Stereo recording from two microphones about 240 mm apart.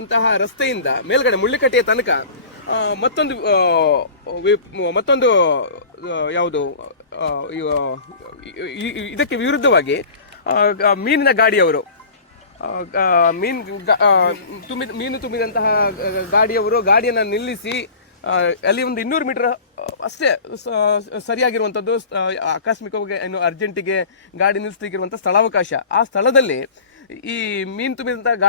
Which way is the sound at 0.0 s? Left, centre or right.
Left.